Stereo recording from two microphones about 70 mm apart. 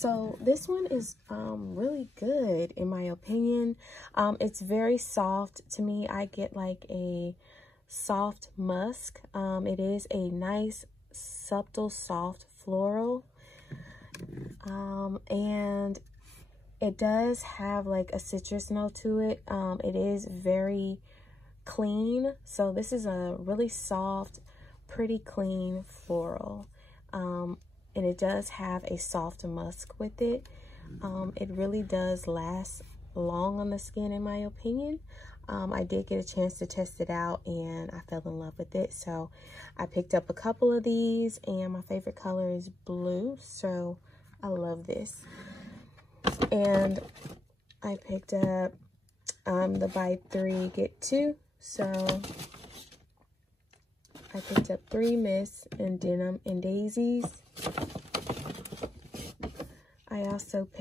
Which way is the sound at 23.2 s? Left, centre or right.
Centre.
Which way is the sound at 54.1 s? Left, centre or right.
Right.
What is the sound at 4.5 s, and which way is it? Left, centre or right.
Speech, right.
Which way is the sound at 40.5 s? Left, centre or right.
Right.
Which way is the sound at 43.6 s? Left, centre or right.
Right.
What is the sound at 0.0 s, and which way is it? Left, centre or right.
Speech, right.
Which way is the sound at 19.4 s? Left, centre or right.
Right.